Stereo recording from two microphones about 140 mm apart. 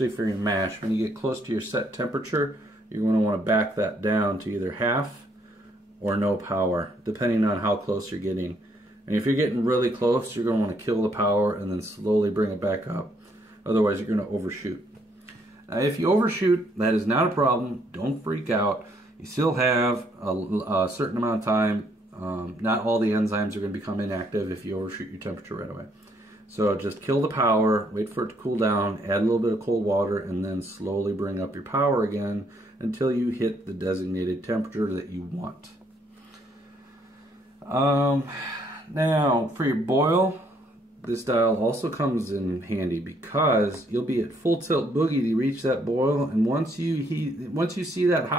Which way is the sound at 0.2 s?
25° right (ahead or behind).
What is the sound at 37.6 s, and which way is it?
Speech, 20° right (ahead or behind).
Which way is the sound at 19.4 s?
20° right (ahead or behind).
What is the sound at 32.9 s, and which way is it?
Speech, 20° right (ahead or behind).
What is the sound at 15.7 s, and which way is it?
Speech, 25° right (ahead or behind).